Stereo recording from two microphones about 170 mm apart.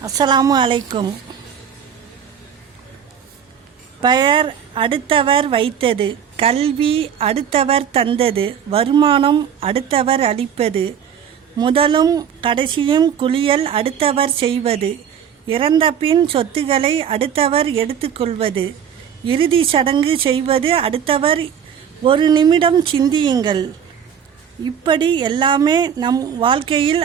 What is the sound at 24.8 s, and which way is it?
Speech, 25° right (ahead or behind).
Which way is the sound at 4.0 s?
25° right (ahead or behind).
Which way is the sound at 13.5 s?
30° right (ahead or behind).